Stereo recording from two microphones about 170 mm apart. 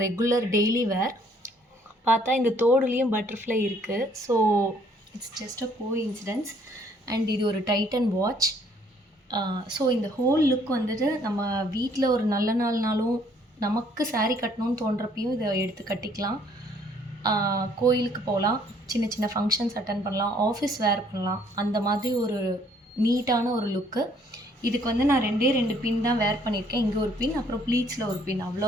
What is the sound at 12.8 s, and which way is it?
A woman's voice, 20° right (ahead or behind).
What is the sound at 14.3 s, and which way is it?
A woman's voice, 20° right (ahead or behind).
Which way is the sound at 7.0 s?
20° right (ahead or behind).